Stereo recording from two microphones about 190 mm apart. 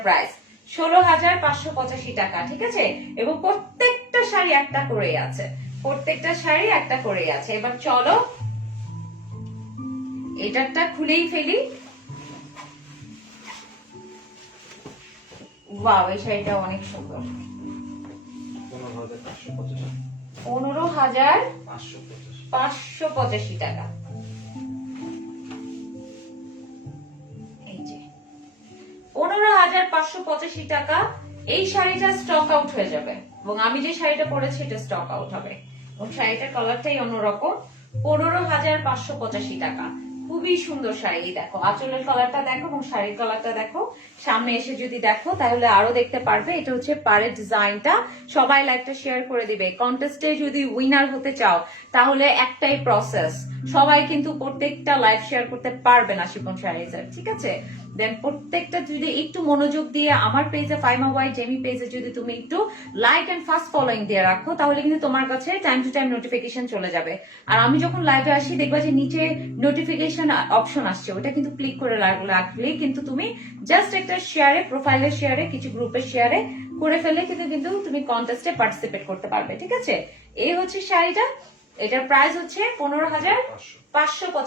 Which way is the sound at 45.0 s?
15° right (ahead or behind).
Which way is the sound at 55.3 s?
15° right (ahead or behind).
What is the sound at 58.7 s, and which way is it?
A woman's voice, 20° right (ahead or behind).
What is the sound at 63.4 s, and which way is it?
A woman's voice, 15° right (ahead or behind).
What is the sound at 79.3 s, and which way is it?
A woman's voice, 15° right (ahead or behind).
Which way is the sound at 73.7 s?
15° right (ahead or behind).